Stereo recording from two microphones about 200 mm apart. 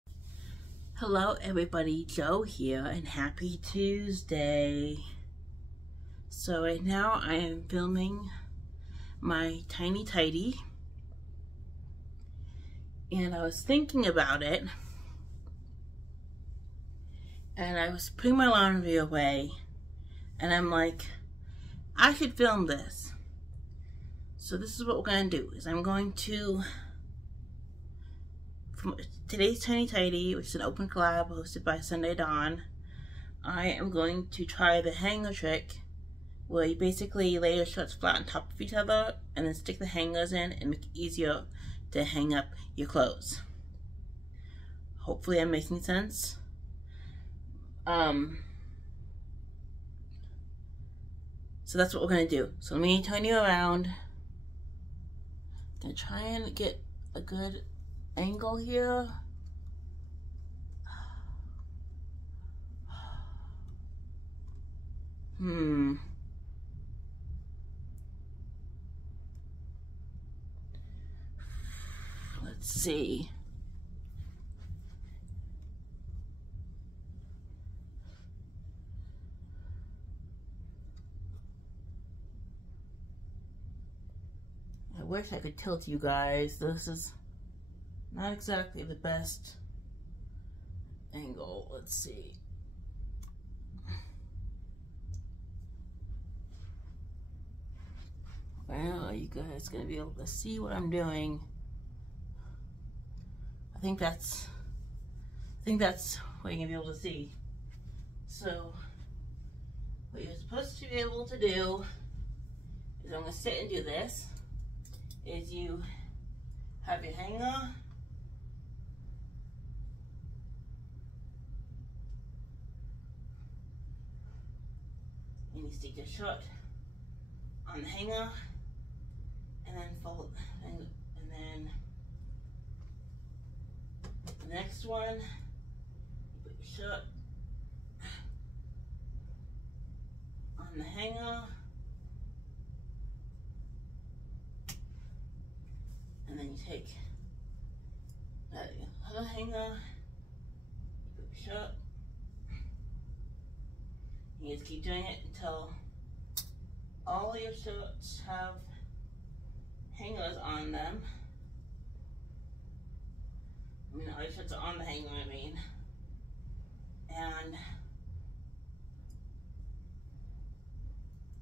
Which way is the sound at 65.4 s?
15° left (ahead or behind).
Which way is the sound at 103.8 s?
5° left (ahead or behind).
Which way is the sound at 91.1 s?
20° left (ahead or behind).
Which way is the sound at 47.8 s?
10° right (ahead or behind).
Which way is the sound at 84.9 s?
15° left (ahead or behind).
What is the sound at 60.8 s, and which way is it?
Gasp, 15° left (ahead or behind).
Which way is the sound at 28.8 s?
Centre (ahead or behind).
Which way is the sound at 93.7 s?
15° left (ahead or behind).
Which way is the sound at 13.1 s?
5° right (ahead or behind).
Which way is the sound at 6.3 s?
Centre (ahead or behind).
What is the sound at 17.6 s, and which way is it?
Speech, 5° left (ahead or behind).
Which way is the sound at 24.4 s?
5° right (ahead or behind).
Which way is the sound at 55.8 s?
20° left (ahead or behind).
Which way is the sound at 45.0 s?
Centre (ahead or behind).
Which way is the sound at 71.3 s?
10° left (ahead or behind).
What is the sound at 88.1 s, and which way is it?
Speech, 15° left (ahead or behind).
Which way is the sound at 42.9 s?
Centre (ahead or behind).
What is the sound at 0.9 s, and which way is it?
Speech, centre (ahead or behind).